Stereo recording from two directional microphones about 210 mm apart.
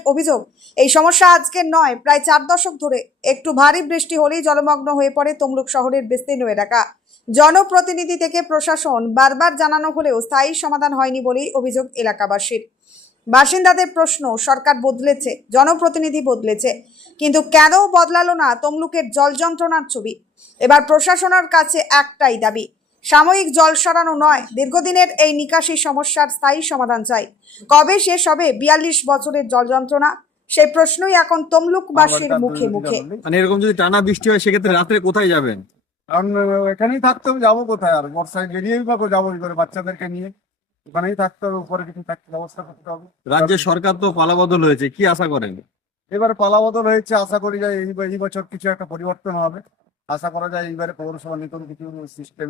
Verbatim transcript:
অভিযোগ এই সমস্যা আজকের নয়, প্রায় চার দশক ধরে একটু ভারী বৃষ্টি হলেই জলমগ্ন হয়ে পড়ে তমলুক শহরের বিস্তীর্ণ এলাকা। জনপ্রতিনিধি থেকে প্রশাসন বারবার জানানো হলেও স্থায়ী সমাধান হয়নি বলেই অভিযোগ এলাকাবাসীর। বাসিন্দাদের প্রশ্ন, সরকার বদলেছে, জনপ্রতিনিধি বদলেছে, কিন্তু কেন বদলালো না তমলুকের জল যন্ত্রণার ছবি? এবার প্রশাসনের কাছে একটাই দাবি, সাময়িক জল সরানো নয়, দীর্ঘদিনের এই নিকাশি সমস্যার স্থায়ী সমাধান চাই। কবে শেষ হবে বিয়াল্লিশ বছরের জল যন্ত্রণা? সেই প্রশ্নই এখন তমলুকবাসীর মুখে মুখে। মানে এরকম যদি টানা বৃষ্টি হয় সেক্ষেত্রে রাত্রে কোথায় যাবেন? এখানেই থাকতে হবে, যাবো কোথায়? আর বর্ষায় বেরিয়েই পাবো, যাবো করে বাচ্চাদেরকে নিয়ে ওখানেই থাকতে হবে, উপরে কিছু থাকতে ব্যবস্থা করতে হবে। রাজ্য সরকার তো পালাবদল হয়েছে, কি আশা করেন? এবার পালাবদল হয়েছে, আশা করি যে এই বছর কিছু একটা পরিবর্তন হবে। আশা করা যায় এইবারে পৌরসভা নতুন কিছু সিস্টেম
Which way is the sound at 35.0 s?
60° left (ahead or behind).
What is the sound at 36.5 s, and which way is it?
Speech, 35° left (ahead or behind).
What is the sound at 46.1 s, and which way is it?
Speech, 45° left (ahead or behind).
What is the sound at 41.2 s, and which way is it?
Speech, 45° left (ahead or behind).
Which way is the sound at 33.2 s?
65° left (ahead or behind).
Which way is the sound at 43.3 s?
65° left (ahead or behind).